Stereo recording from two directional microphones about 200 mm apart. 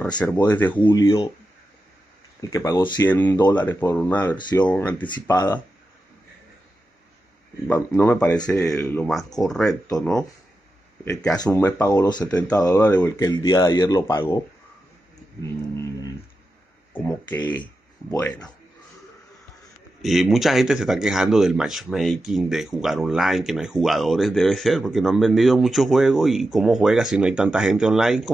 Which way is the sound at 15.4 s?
15° left (ahead or behind).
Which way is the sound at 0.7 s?
25° left (ahead or behind).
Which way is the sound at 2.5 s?
20° left (ahead or behind).